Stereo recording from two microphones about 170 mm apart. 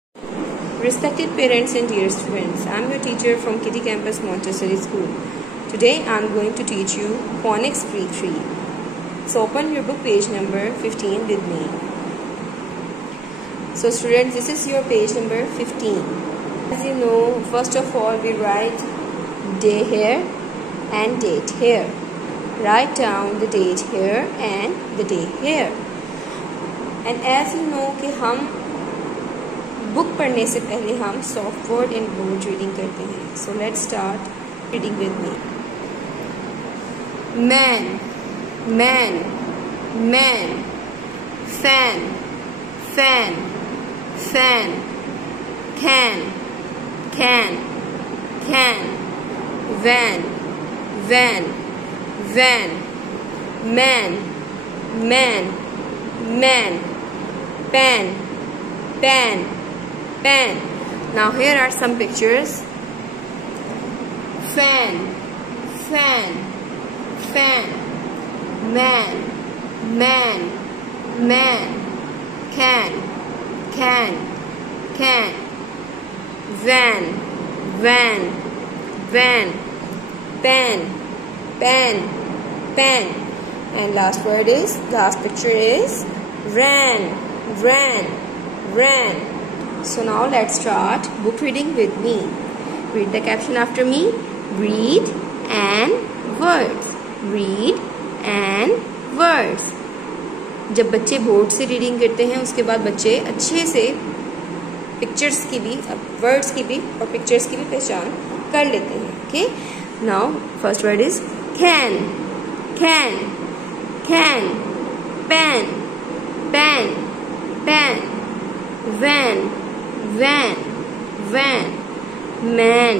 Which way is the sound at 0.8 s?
Centre (ahead or behind).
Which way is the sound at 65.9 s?
25° right (ahead or behind).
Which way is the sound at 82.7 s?
15° left (ahead or behind).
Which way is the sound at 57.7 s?
5° left (ahead or behind).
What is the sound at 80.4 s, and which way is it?
A woman's voice, 10° left (ahead or behind).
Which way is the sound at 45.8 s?
15° right (ahead or behind).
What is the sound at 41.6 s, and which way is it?
Speech, 15° right (ahead or behind).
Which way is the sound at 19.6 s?
5° right (ahead or behind).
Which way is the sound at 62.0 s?
20° right (ahead or behind).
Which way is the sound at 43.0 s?
15° right (ahead or behind).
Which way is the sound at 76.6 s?
10° right (ahead or behind).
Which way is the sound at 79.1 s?
5° right (ahead or behind).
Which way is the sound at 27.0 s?
10° left (ahead or behind).